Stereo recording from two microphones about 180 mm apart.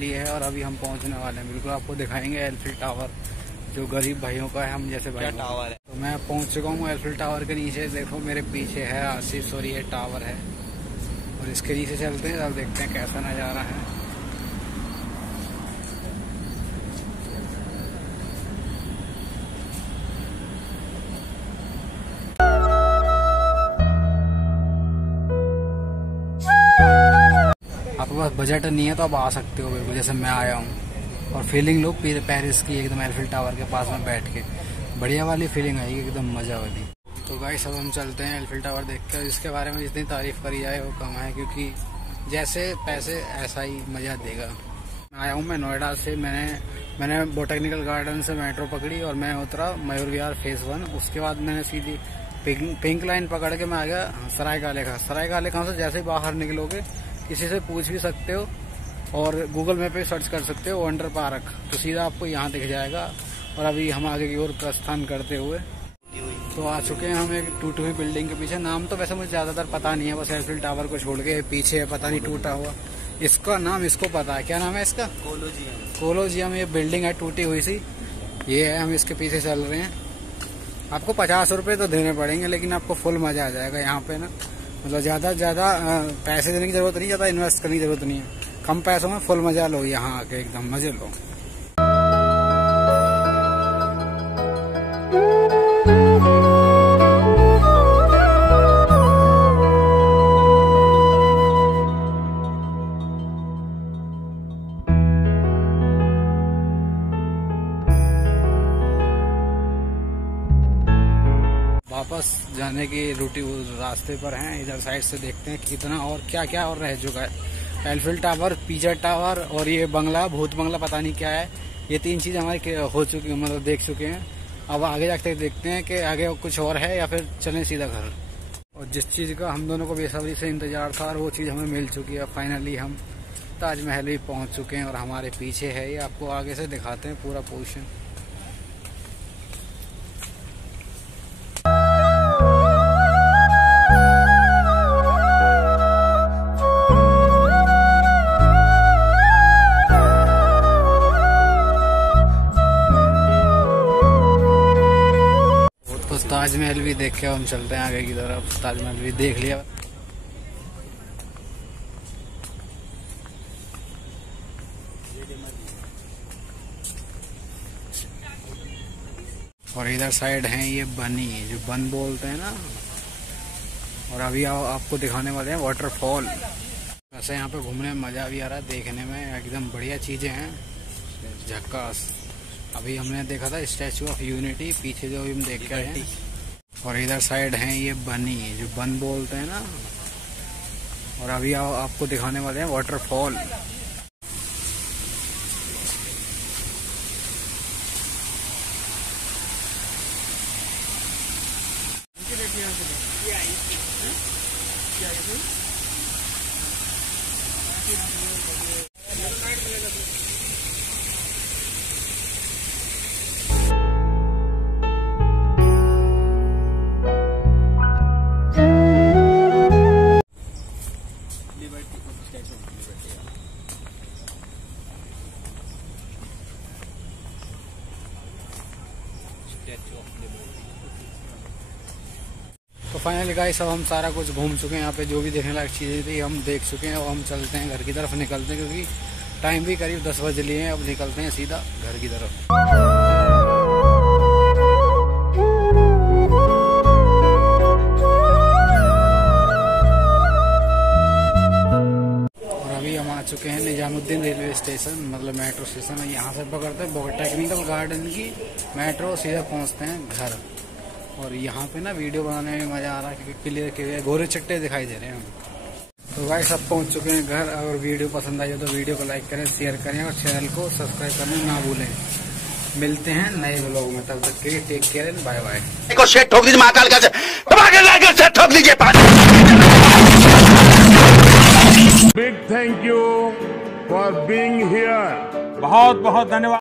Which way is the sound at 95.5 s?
Centre (ahead or behind).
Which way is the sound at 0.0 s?
10° left (ahead or behind).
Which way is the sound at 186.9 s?
5° left (ahead or behind).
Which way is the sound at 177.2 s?
Centre (ahead or behind).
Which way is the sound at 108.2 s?
15° left (ahead or behind).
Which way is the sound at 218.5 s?
Centre (ahead or behind).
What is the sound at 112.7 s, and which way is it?
Music, 5° left (ahead or behind).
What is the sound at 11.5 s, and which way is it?
Speech, centre (ahead or behind).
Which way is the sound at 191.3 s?
5° left (ahead or behind).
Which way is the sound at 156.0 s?
5° left (ahead or behind).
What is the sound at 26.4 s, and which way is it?
Music, centre (ahead or behind).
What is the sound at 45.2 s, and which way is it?
Speech, 10° left (ahead or behind).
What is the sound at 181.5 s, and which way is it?
Speech, centre (ahead or behind).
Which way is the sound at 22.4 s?
Centre (ahead or behind).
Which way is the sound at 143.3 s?
Centre (ahead or behind).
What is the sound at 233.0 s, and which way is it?
Speech, centre (ahead or behind).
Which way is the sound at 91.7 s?
Centre (ahead or behind).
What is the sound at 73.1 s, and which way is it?
Speech, 10° left (ahead or behind).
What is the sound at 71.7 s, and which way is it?
Speech, 20° left (ahead or behind).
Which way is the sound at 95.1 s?
Centre (ahead or behind).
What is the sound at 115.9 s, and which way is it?
Speech, 10° left (ahead or behind).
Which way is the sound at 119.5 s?
5° left (ahead or behind).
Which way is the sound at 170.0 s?
Centre (ahead or behind).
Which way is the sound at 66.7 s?
5° left (ahead or behind).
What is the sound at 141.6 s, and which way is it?
Music, centre (ahead or behind).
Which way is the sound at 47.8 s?
10° left (ahead or behind).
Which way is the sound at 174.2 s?
10° left (ahead or behind).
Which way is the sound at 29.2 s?
5° left (ahead or behind).